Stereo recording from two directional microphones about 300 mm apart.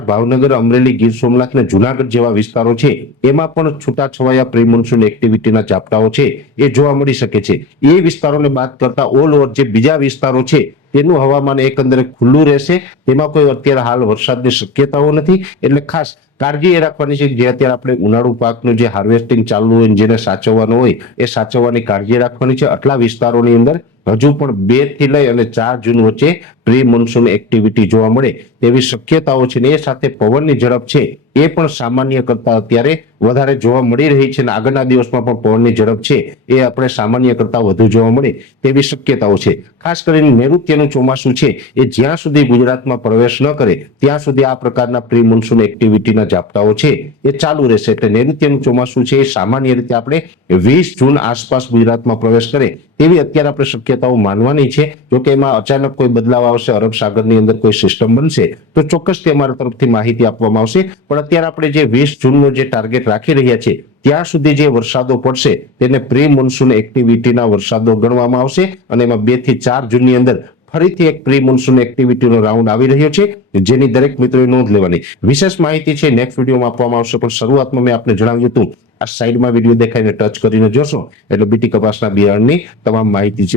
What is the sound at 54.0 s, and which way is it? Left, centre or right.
Speech, left.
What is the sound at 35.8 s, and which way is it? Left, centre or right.
Speech, centre.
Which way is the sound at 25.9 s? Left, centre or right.
Left.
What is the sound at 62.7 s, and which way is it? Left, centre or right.
A man's voice, centre.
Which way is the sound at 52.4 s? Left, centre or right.
Centre.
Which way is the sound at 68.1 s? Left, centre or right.
Centre.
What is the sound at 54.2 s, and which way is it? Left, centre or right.
Speech, centre.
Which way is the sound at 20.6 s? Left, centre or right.
Centre.